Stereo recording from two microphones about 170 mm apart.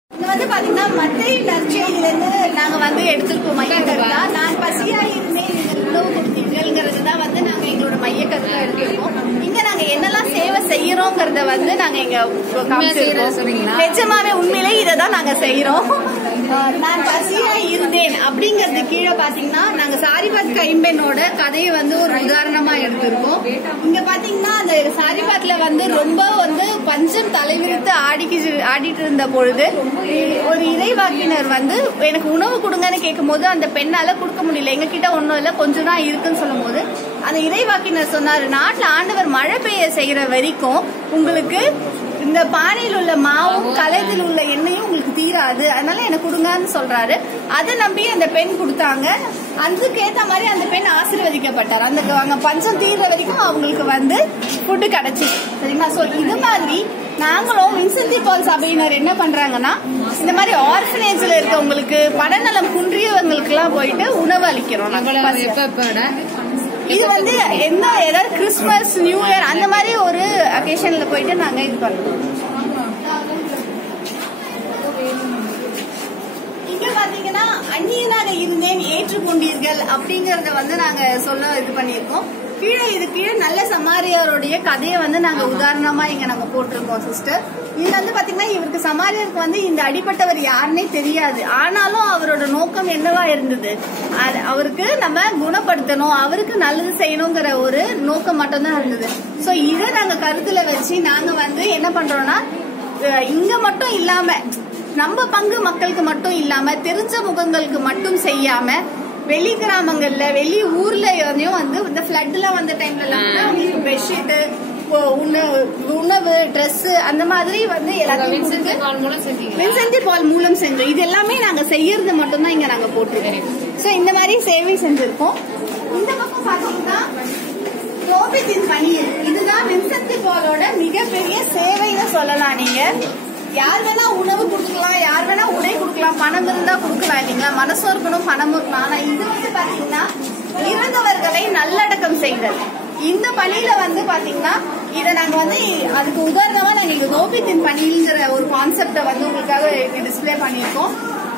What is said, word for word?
இது வந்து பாத்தீங்கன்னா மத்திய நற்செய்தியில இருந்து நாங்க வந்து எடுத்திருக்கோம் மைய கருத்தா. நான் பசியா இருந்தேன், நீங்கள் உணவு கொடுத்தீங்கள்ங்கிறதுதான் வந்து நாங்க எங்களோட மைய கருத்தா எடுத்திருக்கோம். இங்க நாங்க என்னெல்லாம் சேவை செய்யறோங்கிறத வந்து நாங்க இங்க காமிச்சிருக்கோம். நிஜமாவே உண்மையிலே இதான் நாங்க செய்யறோம். நான் பசியா இருந்தேன் அப்படிங்கறது கீழே பாத்தீங்கன்னா நாங்க சாரிபாத் கைம்பெண்ணோட கதையை வந்து ஒரு உதாரணமா எடுத்திருக்கோம். இங்க பாத்தீங்கன்னா அந்த சாரிபாத்ல வந்து ரொம்ப வந்து பஞ்சம் தலைவிரித்து ஆடிக்கு ஆடிட்டு இருந்த பொழுது ஒரு இறைவாக்கினர் வந்து எனக்கு உணவு கொடுங்கன்னு கேட்கும் போது அந்த பெண்ணால கொடுக்க முடியல, எங்க கிட்ட ஒன்னும் இல்ல கொஞ்சம் தான் இருக்குன்னு சொல்லும் போது அந்த இறைவாக்கினர் சொன்னாரு, நாட்டுல ஆண்டவர் மழை பெய்ய செய்யற வரைக்கும் உங்களுக்கு இந்த பானையில் உள்ள மாவும் கலத்தில் உள்ள எண்ணெயும் உங்களுக்கு தீராது, அதனால எனக்கு கொடுங்கன்னு சொல்றாரு. அதை நம்பி அந்த பெண் கொடுத்தாங்க. அதுக்கேத்த மாதிரி அந்த பெண் ஆசீர்வதிக்கப்பட்டார். அந்த அவங்க பஞ்சம் தீர்ற வரைக்கும் அவங்களுக்கு வந்து ஃபுட்டு கிடைச்சிது. சரிங்களா? சோ இது மாதிரி நாங்களும் வின்சென்ட் டி பால் சபையினர் என்ன பண்றாங்கன்னா இந்த மாதிரி ஆர்ஃபனேஜ்ல இருக்கவங்களுக்கு படநலம் குன்றியவங்களுக்கு எல்லாம் போயிட்டு உணவு அளிக்கிறோம். இது வந்து எந்த ஏதாவது கிறிஸ்துமஸ் நியூ இயர் அந்த மாதிரி ஒரு அகேஷன்ல போயிட்டு நாங்க இது பண்றோம். இங்க பாத்தீங்கன்னா அந்நியனாக இருந்தேன் ஏற்றுக்கொண்டீர்கள் அப்படிங்கறத வந்து நாங்க சொல்ல இது பண்ணிருக்கோம். கீழே இது கீழே நல்ல சமாரியாருடைய கதையை வந்து நாங்க உதாரணமா இங்க நாங்க போட்டிருக்கோம் சிஸ்டர். இது வந்து பாத்தீங்கன்னா இவருக்கு சமாரியருக்கு வந்து இந்த அடிப்பட்டவர் யாருன்னே தெரியாது. ஆனாலும் அவரோட நோக்கம் என்னவா இருந்தது, அவருக்கு நம்ம குணப்படுத்தணும், அவருக்கு நல்லது செய்யணுங்கிற ஒரு நோக்கம் மட்டும்தான் இருந்தது. சோ இதை நாங்க கருத்துல வச்சு நாங்க வந்து என்ன பண்றோம்னா இங்க மட்டும் இல்லாம நம்ம பங்கு மக்களுக்கு மட்டும் இல்லாம தெரிஞ்ச முகங்களுக்கு மட்டும் செய்யாம வெளி கிராமங்கள்ல வெளி ஊர்லயும் வந்து இந்த பிளட் எல்லாம் வந்த டைம்ல எல்லாம் பெட்ஷீட் உணவு ட்ரெஸ் அந்த மாதிரி வந்து எல்லாத்தையும் வின்சென்ட் டி பால் மூலம் செஞ்சோம். இது எல்லாமே நாங்க செய்யறது மட்டும் தான் இங்க நாங்க போட்டிருக்கோம். சோ இந்த மாதிரி சேவை செஞ்சிருக்கோம். இந்த பக்கம் பாத்தீங்கன்னா கோபித்தின் பணியில் இதுதான் வின்சென்ட் டி பாலோட மிகப்பெரிய சேவைன்னு சொல்லலாம். நீங்க யார் வேணா உணவு கொடுக்கலாம், யார் வேணா உடை கொடுக்கலாம், பணம் இருந்தா கொடுக்கலாம் இல்லைங்களா, மனசும் இருக்கணும் பணமும் இருக்கணும். ஆனா இது வந்து பாத்தீங்கன்னா இறந்தவர்களை நல்லடக்கம் செய்தல். இந்த பணியில வந்து பாத்தீங்கன்னா இதை நாங்க வந்து அதுக்கு உதாரணமா நாங்க கோபித்தின் பணிங்கிற ஒரு கான்செப்ட வந்து உங்களுக்காக டிஸ்பிளே பண்ணிருக்கோம்.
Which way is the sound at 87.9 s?
15° left (ahead or behind).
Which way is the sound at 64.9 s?
50° right (ahead or behind).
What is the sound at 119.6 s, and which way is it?
A woman's voice, 60° left (ahead or behind).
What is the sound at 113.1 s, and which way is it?
Speech, 60° right (ahead or behind).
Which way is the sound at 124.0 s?
60° left (ahead or behind).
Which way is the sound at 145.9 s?
30° left (ahead or behind).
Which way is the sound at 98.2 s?
5° right (ahead or behind).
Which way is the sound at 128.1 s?
65° left (ahead or behind).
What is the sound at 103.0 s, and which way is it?
A woman's voice, 10° left (ahead or behind).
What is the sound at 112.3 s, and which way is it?
A woman's voice, 40° left (ahead or behind).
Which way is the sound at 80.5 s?
65° left (ahead or behind).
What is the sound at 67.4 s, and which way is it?
A woman's voice, 10° left (ahead or behind).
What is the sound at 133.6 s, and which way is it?
A woman's voice, 30° left (ahead or behind).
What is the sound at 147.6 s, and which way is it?
A woman's voice, 65° left (ahead or behind).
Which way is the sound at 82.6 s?
70° left (ahead or behind).